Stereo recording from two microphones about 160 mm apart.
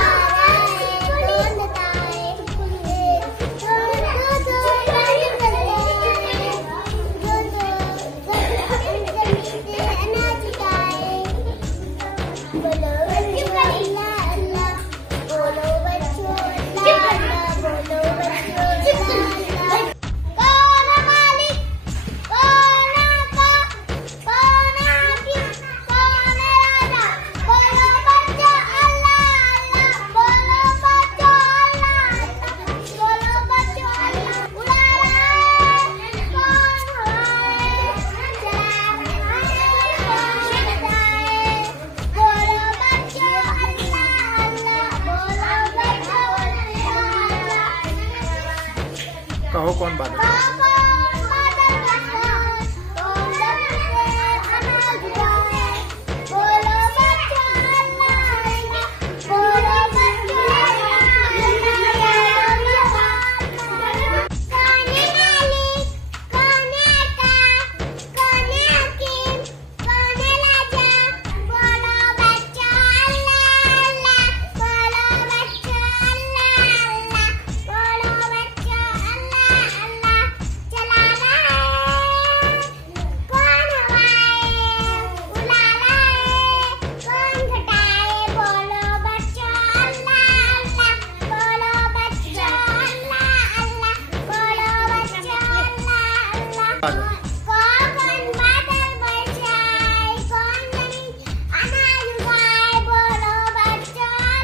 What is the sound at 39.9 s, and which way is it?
Music, centre (ahead or behind).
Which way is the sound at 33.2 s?
Centre (ahead or behind).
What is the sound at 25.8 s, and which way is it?
Child singing, centre (ahead or behind).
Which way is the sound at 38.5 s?
Centre (ahead or behind).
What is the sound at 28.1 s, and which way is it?
Music, centre (ahead or behind).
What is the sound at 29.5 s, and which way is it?
Child singing, centre (ahead or behind).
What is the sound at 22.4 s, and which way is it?
Child singing, centre (ahead or behind).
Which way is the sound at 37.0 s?
Centre (ahead or behind).